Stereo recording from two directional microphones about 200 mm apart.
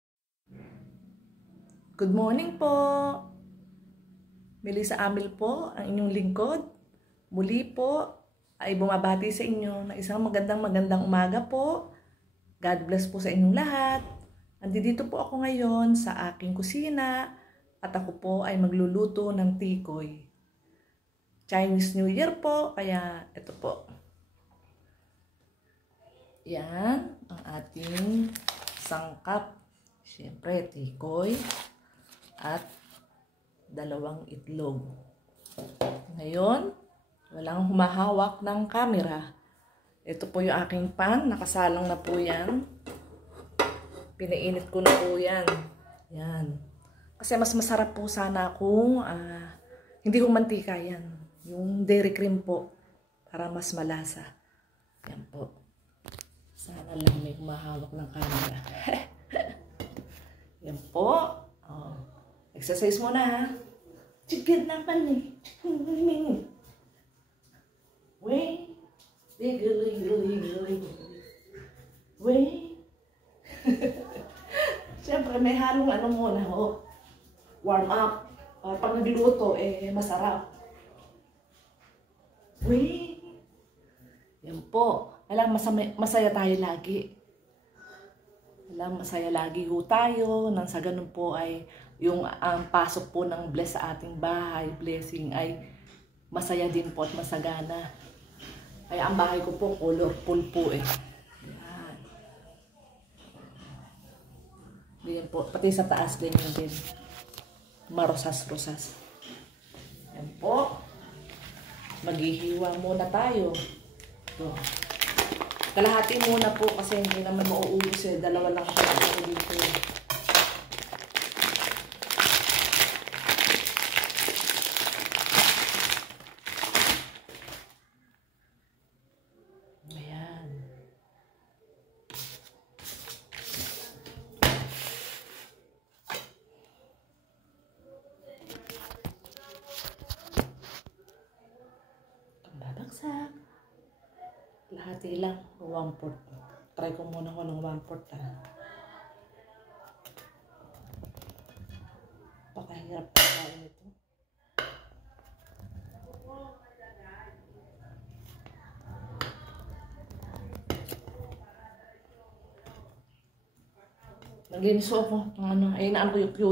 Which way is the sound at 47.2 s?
20° left (ahead or behind).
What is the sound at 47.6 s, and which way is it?
A woman's voice, 15° left (ahead or behind).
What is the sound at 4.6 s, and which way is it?
A woman's voice, 15° left (ahead or behind).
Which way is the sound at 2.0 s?
15° left (ahead or behind).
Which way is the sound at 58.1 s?
35° left (ahead or behind).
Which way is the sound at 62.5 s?
20° left (ahead or behind).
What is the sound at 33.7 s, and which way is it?
Speech, 15° left (ahead or behind).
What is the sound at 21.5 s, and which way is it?
A woman's voice, 15° left (ahead or behind).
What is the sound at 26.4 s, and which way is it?
A woman's voice, 20° left (ahead or behind).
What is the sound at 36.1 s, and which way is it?
A woman's voice, 20° left (ahead or behind).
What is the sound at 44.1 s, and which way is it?
A woman's voice, 15° left (ahead or behind).